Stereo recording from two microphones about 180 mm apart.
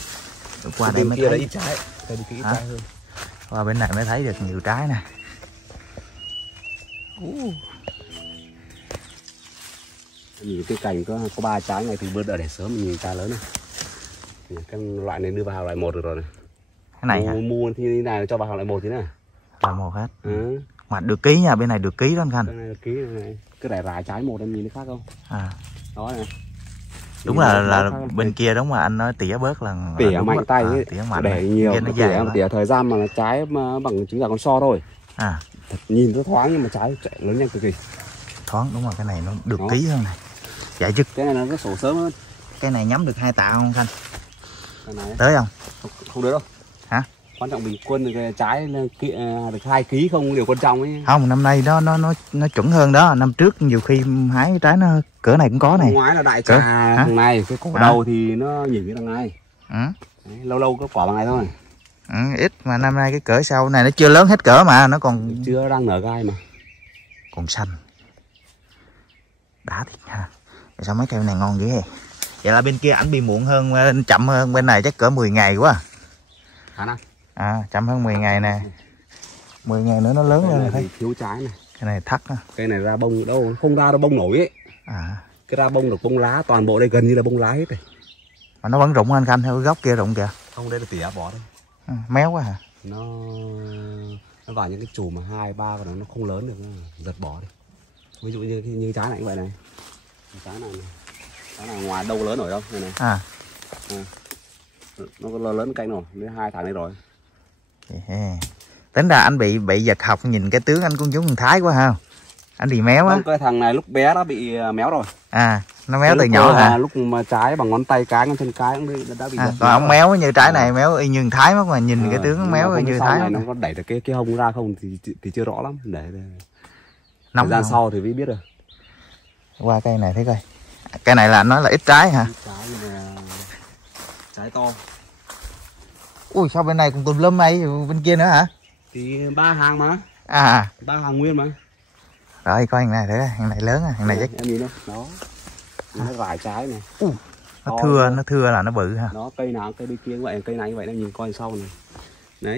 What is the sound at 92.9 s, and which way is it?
Speech, 55° right (ahead or behind).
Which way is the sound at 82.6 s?
70° right (ahead or behind).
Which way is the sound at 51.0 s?
5° right (ahead or behind).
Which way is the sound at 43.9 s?
Centre (ahead or behind).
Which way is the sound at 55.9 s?
70° right (ahead or behind).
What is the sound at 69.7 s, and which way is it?
Speech, 10° right (ahead or behind).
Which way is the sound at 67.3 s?
20° right (ahead or behind).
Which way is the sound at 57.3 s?
Centre (ahead or behind).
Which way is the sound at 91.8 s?
5° right (ahead or behind).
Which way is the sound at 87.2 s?
65° right (ahead or behind).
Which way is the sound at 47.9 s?
35° right (ahead or behind).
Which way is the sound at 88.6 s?
10° right (ahead or behind).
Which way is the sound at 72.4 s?
30° right (ahead or behind).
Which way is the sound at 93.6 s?
70° right (ahead or behind).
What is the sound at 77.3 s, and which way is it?
Speech, 15° right (ahead or behind).